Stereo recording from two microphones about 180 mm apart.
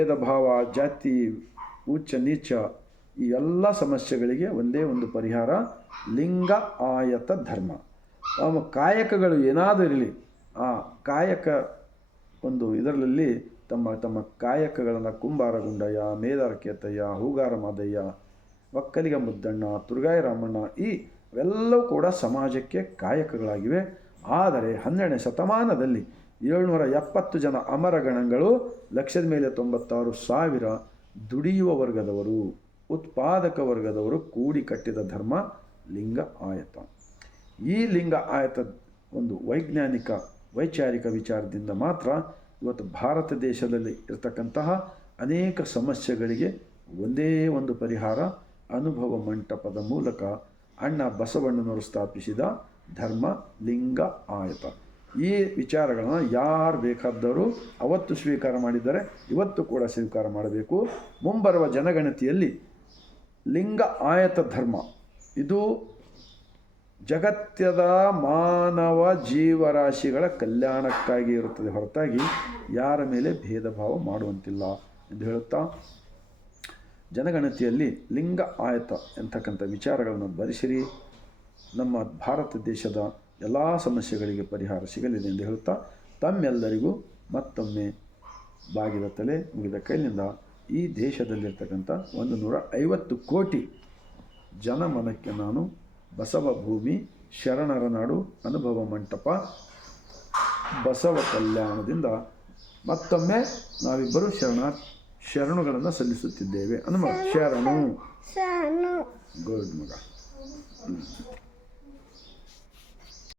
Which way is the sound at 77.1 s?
5° left (ahead or behind).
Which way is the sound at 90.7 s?
5° left (ahead or behind).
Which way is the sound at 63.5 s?
5° left (ahead or behind).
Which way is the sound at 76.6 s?
5° left (ahead or behind).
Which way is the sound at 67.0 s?
5° left (ahead or behind).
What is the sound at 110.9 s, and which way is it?
Speech, 5° left (ahead or behind).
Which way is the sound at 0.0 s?
5° left (ahead or behind).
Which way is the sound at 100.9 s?
5° left (ahead or behind).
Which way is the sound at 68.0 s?
5° left (ahead or behind).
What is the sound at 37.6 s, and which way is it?
Speech, 5° left (ahead or behind).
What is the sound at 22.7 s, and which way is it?
Speech, 5° left (ahead or behind).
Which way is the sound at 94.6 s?
10° left (ahead or behind).